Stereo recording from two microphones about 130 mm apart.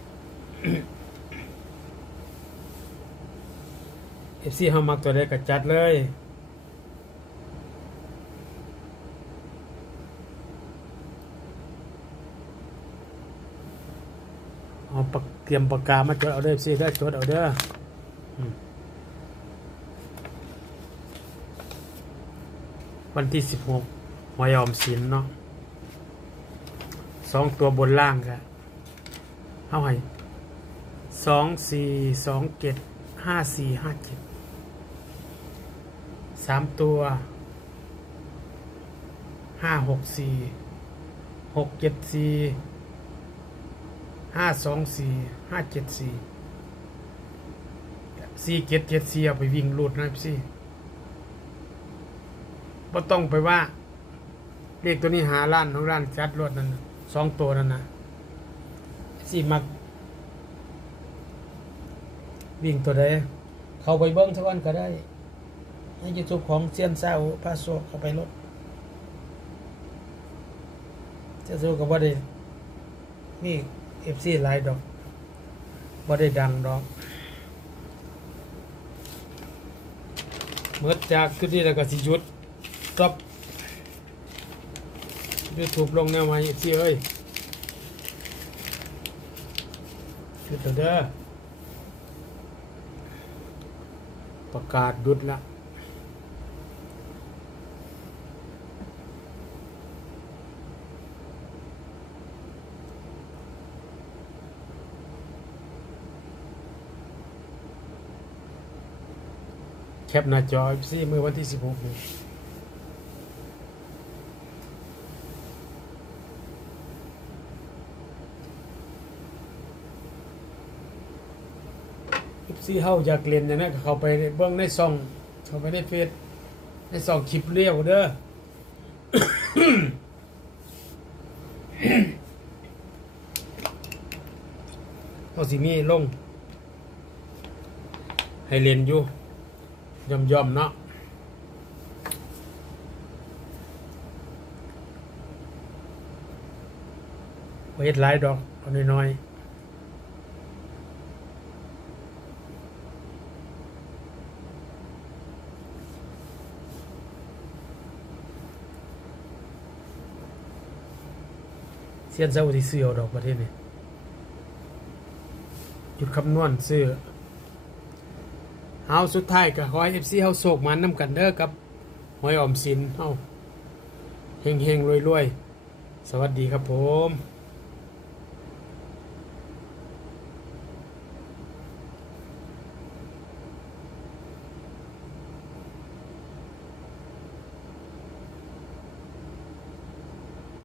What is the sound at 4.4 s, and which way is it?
Speech, 45° left (ahead or behind).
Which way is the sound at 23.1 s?
10° left (ahead or behind).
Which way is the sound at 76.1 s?
15° right (ahead or behind).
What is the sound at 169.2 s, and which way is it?
Speech, 45° left (ahead or behind).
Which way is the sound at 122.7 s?
40° left (ahead or behind).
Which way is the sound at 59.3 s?
40° right (ahead or behind).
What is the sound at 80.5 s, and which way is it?
Speech, 65° left (ahead or behind).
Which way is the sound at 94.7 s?
35° left (ahead or behind).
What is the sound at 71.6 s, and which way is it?
Speech, 25° right (ahead or behind).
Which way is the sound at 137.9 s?
60° left (ahead or behind).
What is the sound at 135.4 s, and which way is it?
Speech, 75° left (ahead or behind).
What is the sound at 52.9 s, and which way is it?
A man's voice, 5° left (ahead or behind).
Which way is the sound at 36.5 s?
5° left (ahead or behind).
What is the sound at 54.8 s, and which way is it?
A man's voice, 25° left (ahead or behind).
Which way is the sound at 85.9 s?
50° left (ahead or behind).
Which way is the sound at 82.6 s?
85° left.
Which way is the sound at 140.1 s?
40° left (ahead or behind).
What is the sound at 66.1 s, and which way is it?
Speech, 35° right (ahead or behind).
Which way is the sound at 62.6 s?
25° right (ahead or behind).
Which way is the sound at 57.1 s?
10° right (ahead or behind).